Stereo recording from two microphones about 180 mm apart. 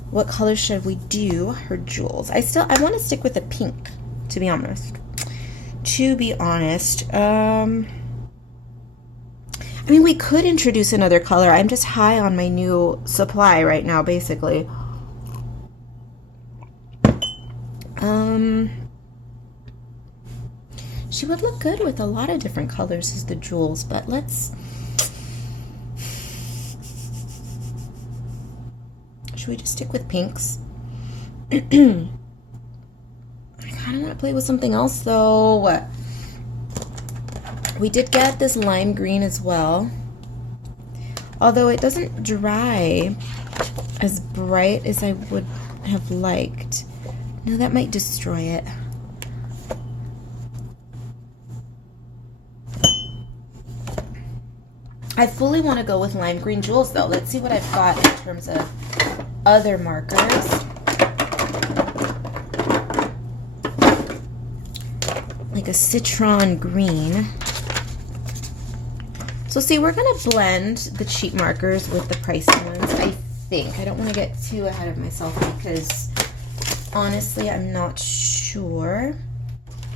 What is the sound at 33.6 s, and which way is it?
Speech, 55° left (ahead or behind).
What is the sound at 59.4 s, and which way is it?
Speech, 65° left (ahead or behind).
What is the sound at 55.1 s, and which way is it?
Speech, 60° left (ahead or behind).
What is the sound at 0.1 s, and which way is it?
Speech, 40° left (ahead or behind).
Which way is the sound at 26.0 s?
50° left (ahead or behind).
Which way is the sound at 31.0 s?
40° left (ahead or behind).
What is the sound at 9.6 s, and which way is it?
Speech, 50° left (ahead or behind).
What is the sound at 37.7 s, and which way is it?
Speech, 50° left (ahead or behind).